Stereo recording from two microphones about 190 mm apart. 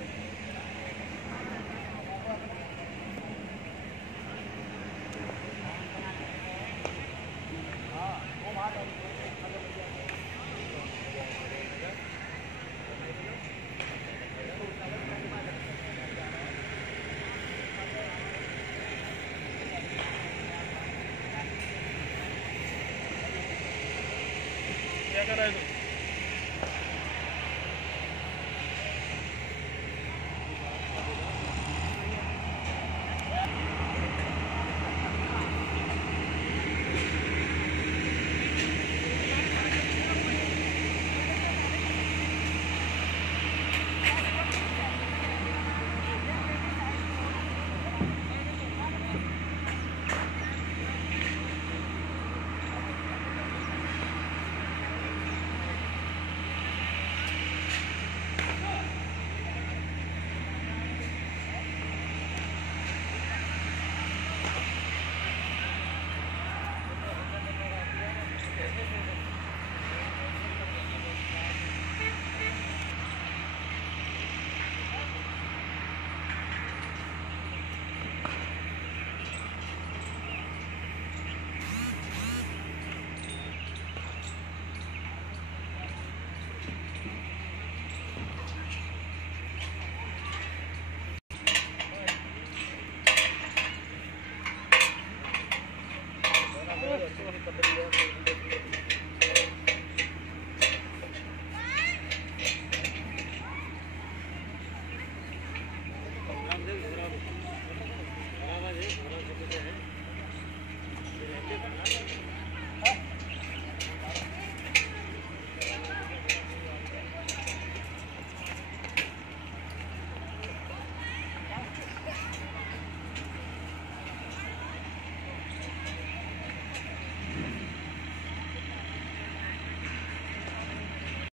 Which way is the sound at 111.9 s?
55° left (ahead or behind).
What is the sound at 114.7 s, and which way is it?
Tick-tock, 55° left (ahead or behind).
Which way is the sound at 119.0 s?
45° left (ahead or behind).